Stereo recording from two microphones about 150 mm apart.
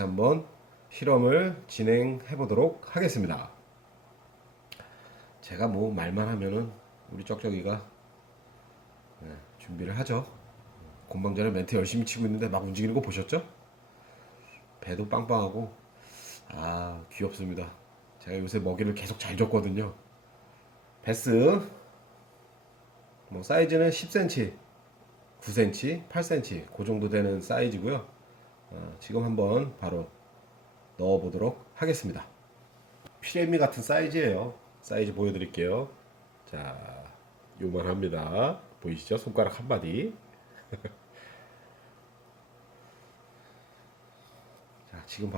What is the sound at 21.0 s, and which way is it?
Speech, 85° right.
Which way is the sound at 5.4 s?
90° right.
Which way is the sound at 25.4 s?
90° right.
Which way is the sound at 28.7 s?
80° right.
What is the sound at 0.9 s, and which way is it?
Speech, 90° right.